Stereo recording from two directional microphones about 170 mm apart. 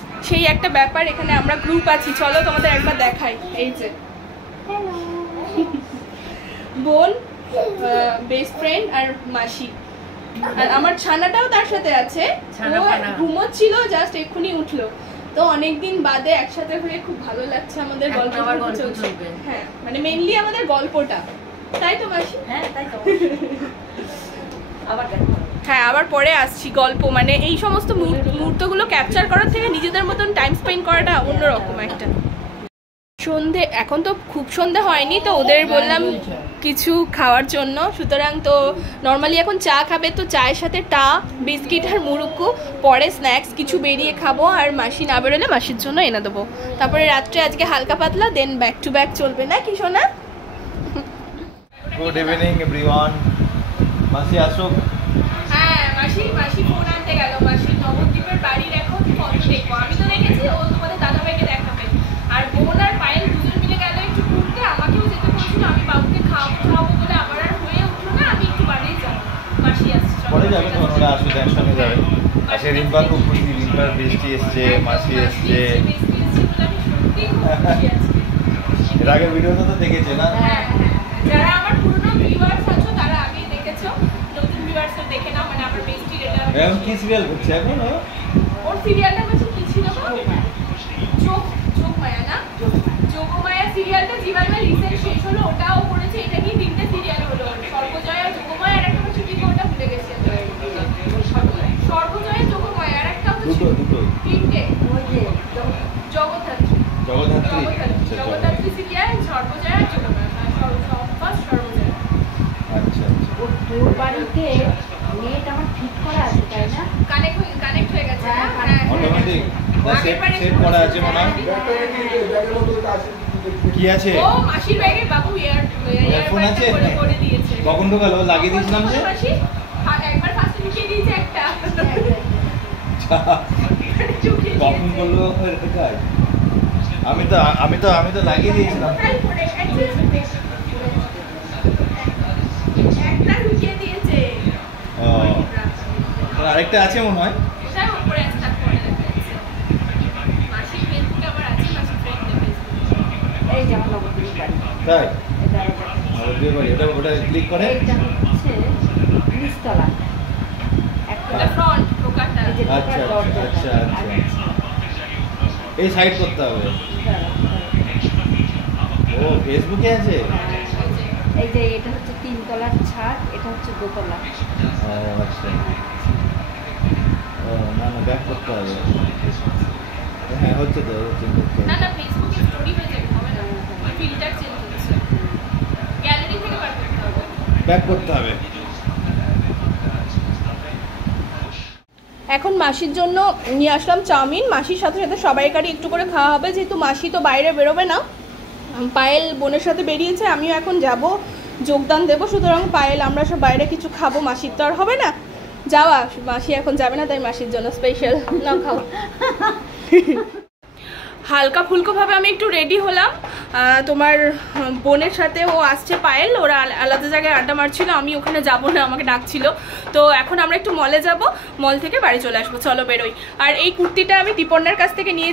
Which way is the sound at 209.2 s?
10° left (ahead or behind).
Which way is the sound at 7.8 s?
40° right (ahead or behind).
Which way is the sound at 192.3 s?
5° right (ahead or behind).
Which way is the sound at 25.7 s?
Centre (ahead or behind).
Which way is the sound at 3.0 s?
30° right (ahead or behind).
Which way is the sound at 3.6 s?
45° right (ahead or behind).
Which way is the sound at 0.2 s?
Centre (ahead or behind).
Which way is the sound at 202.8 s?
Centre (ahead or behind).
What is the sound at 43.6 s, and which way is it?
A woman's voice, 15° right (ahead or behind).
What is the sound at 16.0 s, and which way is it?
A woman's voice, 40° right (ahead or behind).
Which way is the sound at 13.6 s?
40° right (ahead or behind).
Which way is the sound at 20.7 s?
45° right (ahead or behind).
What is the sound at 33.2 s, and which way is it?
A woman's voice, centre (ahead or behind).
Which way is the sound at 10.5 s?
35° right (ahead or behind).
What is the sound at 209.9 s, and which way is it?
Speech, centre (ahead or behind).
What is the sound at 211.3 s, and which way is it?
A woman's voice, centre (ahead or behind).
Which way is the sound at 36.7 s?
15° left (ahead or behind).